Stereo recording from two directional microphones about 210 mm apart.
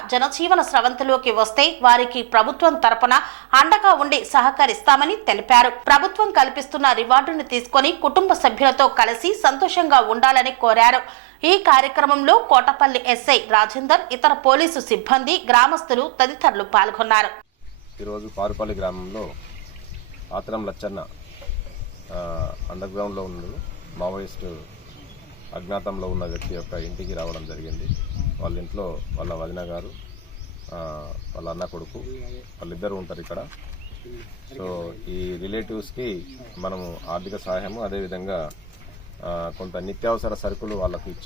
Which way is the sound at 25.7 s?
15° left (ahead or behind).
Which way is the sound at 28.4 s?
15° left (ahead or behind).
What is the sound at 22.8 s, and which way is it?
Speech, 15° left (ahead or behind).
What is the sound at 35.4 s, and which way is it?
Speech, 20° left (ahead or behind).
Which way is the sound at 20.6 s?
20° left (ahead or behind).